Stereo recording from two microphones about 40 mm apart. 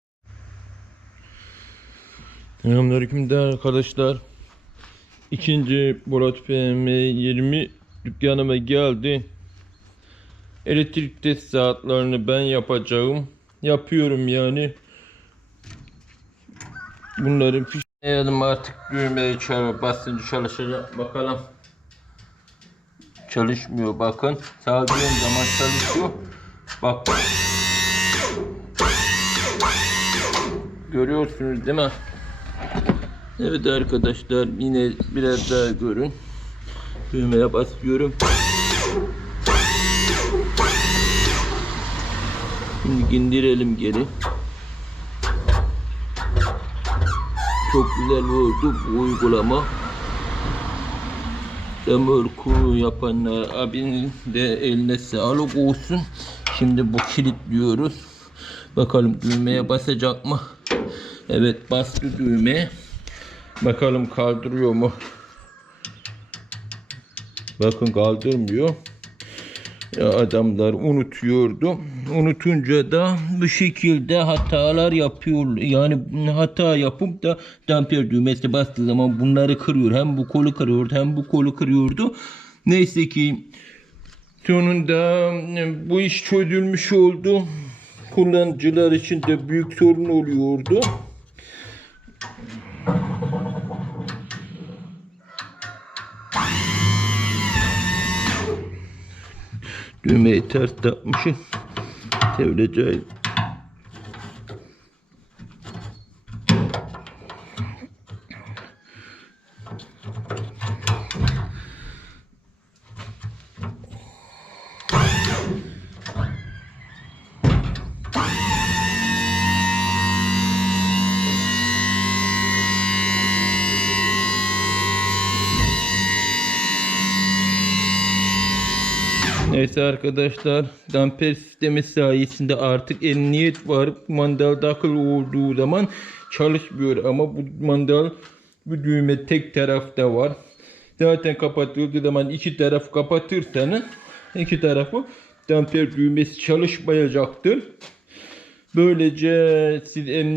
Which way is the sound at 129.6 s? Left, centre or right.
Right.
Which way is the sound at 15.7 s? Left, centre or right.
Centre.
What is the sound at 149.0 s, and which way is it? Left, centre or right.
Speech, right.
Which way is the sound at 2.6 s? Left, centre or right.
Left.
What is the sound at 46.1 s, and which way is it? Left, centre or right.
Squeak, centre.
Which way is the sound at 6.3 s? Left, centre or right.
Left.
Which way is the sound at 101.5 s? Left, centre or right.
Left.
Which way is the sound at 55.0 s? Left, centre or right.
Centre.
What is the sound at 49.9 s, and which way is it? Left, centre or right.
Vehicle, centre.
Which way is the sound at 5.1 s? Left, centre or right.
Left.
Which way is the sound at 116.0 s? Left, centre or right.
Left.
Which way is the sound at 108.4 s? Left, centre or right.
Centre.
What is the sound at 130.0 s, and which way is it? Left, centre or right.
Speech, right.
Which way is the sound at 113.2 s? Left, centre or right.
Left.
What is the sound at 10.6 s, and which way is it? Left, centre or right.
A man's voice, right.